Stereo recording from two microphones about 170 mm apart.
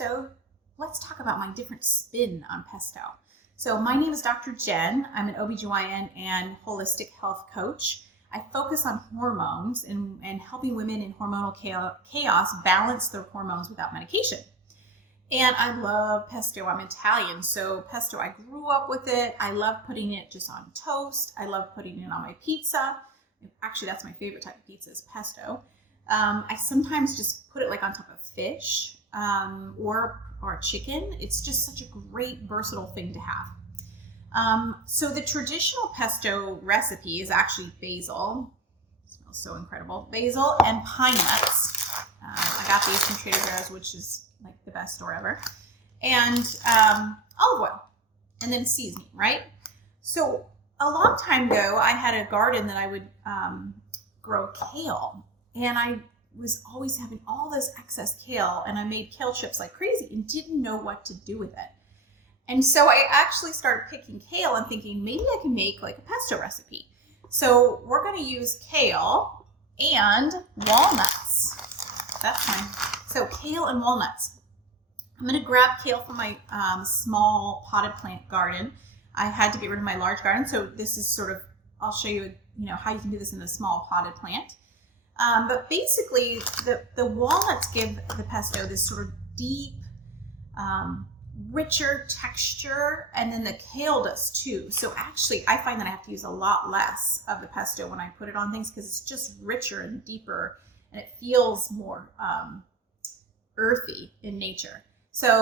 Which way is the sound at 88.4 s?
15° right (ahead or behind).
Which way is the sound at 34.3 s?
10° right (ahead or behind).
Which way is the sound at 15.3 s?
10° right (ahead or behind).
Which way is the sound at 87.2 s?
5° left (ahead or behind).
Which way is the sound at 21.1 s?
15° right (ahead or behind).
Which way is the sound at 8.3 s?
10° right (ahead or behind).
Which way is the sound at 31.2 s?
15° right (ahead or behind).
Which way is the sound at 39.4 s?
10° right (ahead or behind).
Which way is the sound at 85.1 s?
15° right (ahead or behind).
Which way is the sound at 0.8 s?
10° right (ahead or behind).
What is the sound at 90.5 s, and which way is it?
A woman's voice, 15° right (ahead or behind).